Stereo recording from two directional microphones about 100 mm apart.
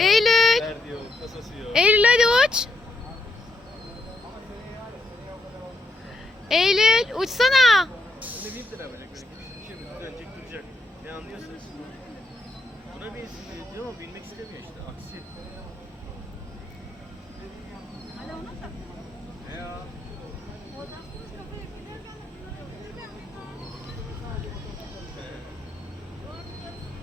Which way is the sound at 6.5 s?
5° right (ahead or behind).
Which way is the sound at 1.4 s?
10° right (ahead or behind).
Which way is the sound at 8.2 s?
20° right (ahead or behind).